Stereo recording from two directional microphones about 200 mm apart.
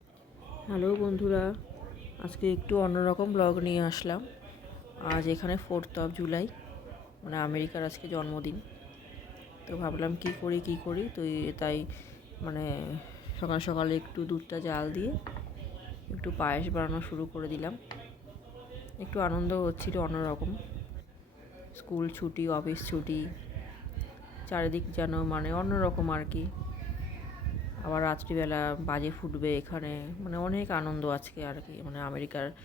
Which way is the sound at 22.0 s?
10° left (ahead or behind).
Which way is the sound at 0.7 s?
5° left (ahead or behind).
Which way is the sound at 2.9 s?
25° left (ahead or behind).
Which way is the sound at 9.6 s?
15° left (ahead or behind).